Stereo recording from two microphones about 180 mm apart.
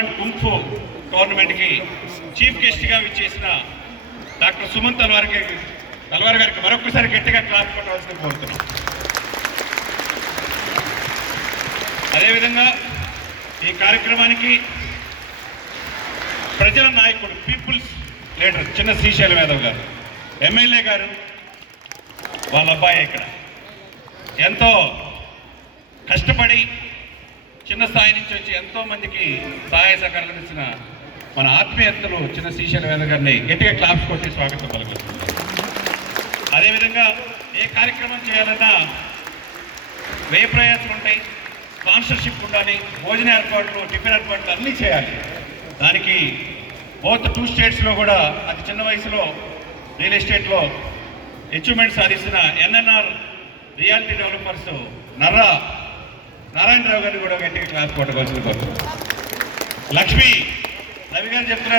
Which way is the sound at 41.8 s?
70° left (ahead or behind).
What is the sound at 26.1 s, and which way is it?
A man's voice, 85° left.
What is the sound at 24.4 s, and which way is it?
A man's voice, 85° left.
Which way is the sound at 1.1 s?
80° left.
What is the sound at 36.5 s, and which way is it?
A man's voice, 70° left (ahead or behind).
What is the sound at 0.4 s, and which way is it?
A man's voice, 25° left (ahead or behind).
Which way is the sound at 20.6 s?
70° left (ahead or behind).